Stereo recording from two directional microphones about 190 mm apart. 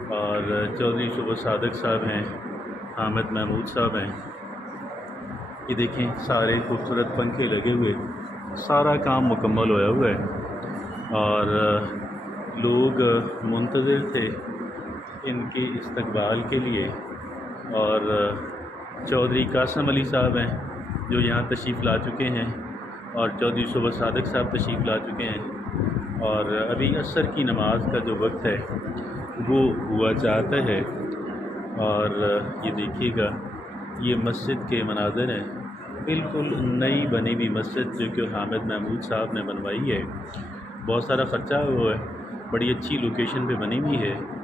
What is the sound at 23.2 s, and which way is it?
A man's voice, 10° left (ahead or behind).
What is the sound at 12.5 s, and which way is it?
Speech, 15° left (ahead or behind).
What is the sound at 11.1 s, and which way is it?
Mantra, 5° left (ahead or behind).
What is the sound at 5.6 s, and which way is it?
A man's voice, 15° left (ahead or behind).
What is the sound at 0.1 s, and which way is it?
Speech, 10° left (ahead or behind).